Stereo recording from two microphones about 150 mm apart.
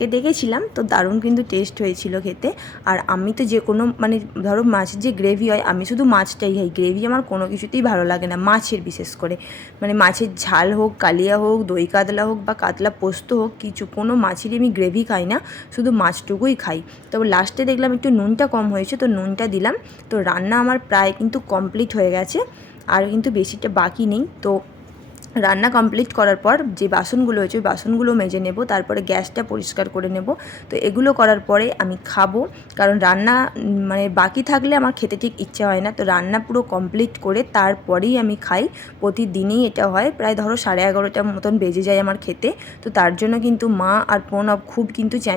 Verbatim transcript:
দেখেছিলাম, তো দারুণ কিন্তু টেস্ট হয়েছিল খেতে। আর আমি তো যে কোনো মানে ধরো মাছের যে গ্রেভি হয়, আমি শুধু মাছটাই খাই, গ্রেভি আমার কোনো কিছুতেই ভালো লাগে না, মাছের বিশেষ করে। মানে মাছের ঝাল হোক, কালিয়া হোক, দই কাতলা হোক বা কাতলা পোস্ত হোক, কিছু কোনো মাছেরই আমি গ্রেভি খাই না, শুধু মাছটুকুই খাই। তবে লাস্টে দেখলাম একটু নুনটা কম হয়েছে, তো নুনটা দিলাম। তো রান্না আমার প্রায় কিন্তু কমপ্লিট হয়ে গেছে, আর কিন্তু বেশিটা বাকি নেই। তো রান্না কমপ্লিট করার পর যে বাসনগুলো হয়েছে ওই বাসনগুলো মেজে নেব, তারপরে গ্যাসটা পরিষ্কার করে নেব। তো এগুলো করার পরে আমি খাবো, কারণ রান্না মানে বাকি থাকলে আমার খেতে ঠিক ইচ্ছা হয় না। তো রান্না পুরো কমপ্লিট করে তারপরেই আমি খাই, প্রতিদিনই এটা হয়। প্রায় ধরো সাড়ে এগারোটার মতন বেজে যায় আমার খেতে। তো তার জন্য কিন্তু মা আর প্রণব খুব কিন্তু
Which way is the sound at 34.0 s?
20° left (ahead or behind).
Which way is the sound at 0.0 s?
30° left (ahead or behind).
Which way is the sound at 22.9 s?
25° left (ahead or behind).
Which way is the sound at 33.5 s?
10° left (ahead or behind).